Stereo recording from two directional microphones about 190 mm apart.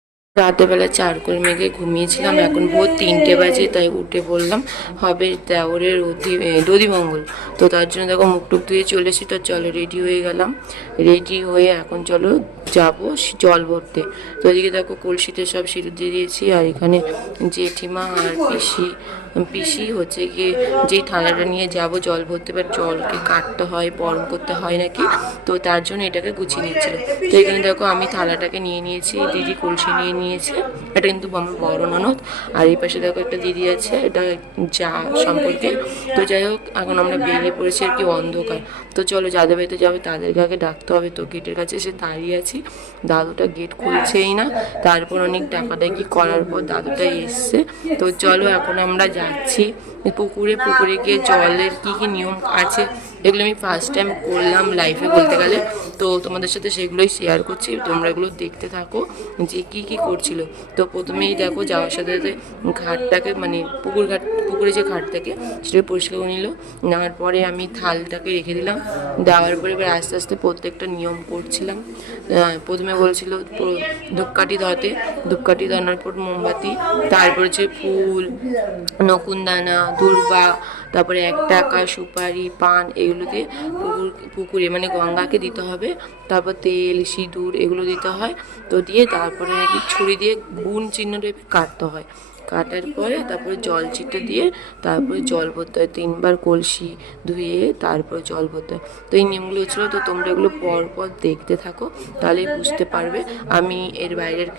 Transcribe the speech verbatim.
রাতেবেলা charcoal মেঘে ঘুমিয়েছিলাম, এখন ভোর তিনটে বাজে, তাই উঠে বললাম হবে দেওরের অধি দধিমঙ্গল, তো তার জন্য দেখো মুখ টুক ধুয়ে চলেছি। তো চলো রেডি হয়ে গেলাম, রেডি হয়ে এখন চলো যাবো জল ভরতে। তো এদিকে দেখো কলসিতে সব সিঁদুর দিয়ে দিয়েছি, আর এখানে জেঠিমা আর পিসি পিসি হচ্ছে গিয়ে যেই থালাটা নিয়ে যাব জল ভরতে, এবার জলকে কাটতে হয় গরম করতে হয় নাকি, তো তার জন্য এটাকে গুছিয়ে নিচ্ছিল। তো এখানে দেখো আমি থালাটাকে নিয়ে নিয়েছি, দিদি কলসি নিয়ে নিয়েছে, এটা কিন্তু আমার বড় ননদ, আর এই পাশে দেখো একটা দিদি আছে, এটা যা সম্পর্কে। তো যাই হোক এখন আমরা বেরিয়ে পড়েছি আর কি অন্ধকার। তো চলো যাদের বাড়িতে যাবে তাদেরকে আগে ডাকতে হবে। তো গেটের কাছে এসে দাঁড়িয়ে আছি, দাদুটা গেট খুলছেই না, তারপর অনেক ডাকাডাকি করার পর দাদুটা এসছে। তো চলো এখন আমরা যাচ্ছি পুকুরে, পুকুরে গিয়ে জলের কী কী নিয়ম আছে এগুলো আমি ফার্স্ট টাইম করলাম লাইফে বলতে গেলে, তো তোমাদের সাথে সেগুলোই শেয়ার করছি, তোমরা এগুলো দেখতে থাকো যে কী কী করছিল। তো প্রথমেই দেখো যাওয়ার সাথে সাথে ঘাটটাকে মানে পুকুর ঘাট পুকুরে যে ঘাট থাকে সেটা পরিষ্কার করে নিল, নেওয়ার পরে আমি থালটাকে রেখে দিলাম, দেওয়ার পরে এবার আস্তে আস্তে প্রত্যেকটা নিয়ম করছিলাম। প্রথমে বলেছিল ধূপকাঠি ধরাতে, ধূপকাঠি ধরানোর পর মোমবাতি, তারপর হচ্ছে ফুল, নকুনদানা, দুর্বা, তারপরে এক টাকা, সুপারি, পান, এগুলো দিয়ে পুকুর পুকুরে মানে গঙ্গাকে দিতে হবে। তারপর তেল, সিঁদুর এগুলো দিতে হয়। তো দিয়ে তারপরে নাকি ছুরি দিয়ে গুণ চিহ্ন টাইপের কাটতে হয়, কাটার পরে তারপরে জল ছিটে দিয়ে তারপরে জল ভরতে হয়, তিনবার কলসি ধুয়ে তারপরে জল ভরতে হয়। তো এই নিয়মগুলো হচ্ছিলো, তো তোমরা এগুলো পর পর দেখতে থাকো তাহলেই বুঝতে পারবে। আমি এর বাইরের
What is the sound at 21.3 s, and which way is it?
A woman's voice, 55° right (ahead or behind).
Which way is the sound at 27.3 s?
55° right (ahead or behind).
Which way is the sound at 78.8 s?
50° right (ahead or behind).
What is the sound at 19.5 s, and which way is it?
Speech, 50° right (ahead or behind).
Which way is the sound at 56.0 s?
55° right (ahead or behind).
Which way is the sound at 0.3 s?
50° right (ahead or behind).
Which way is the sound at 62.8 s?
55° right (ahead or behind).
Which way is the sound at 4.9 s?
55° right (ahead or behind).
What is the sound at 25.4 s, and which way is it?
Speech, 55° right (ahead or behind).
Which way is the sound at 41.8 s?
50° right (ahead or behind).